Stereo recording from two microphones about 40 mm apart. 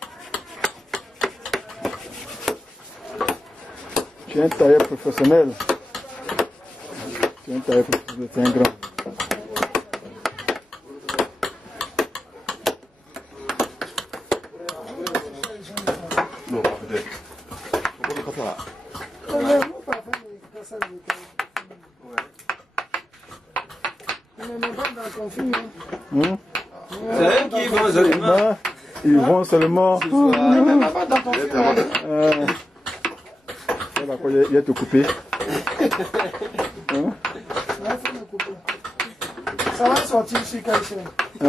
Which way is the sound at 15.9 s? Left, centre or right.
Centre.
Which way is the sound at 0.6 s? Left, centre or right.
Centre.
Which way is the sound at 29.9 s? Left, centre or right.
Centre.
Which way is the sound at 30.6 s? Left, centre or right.
Left.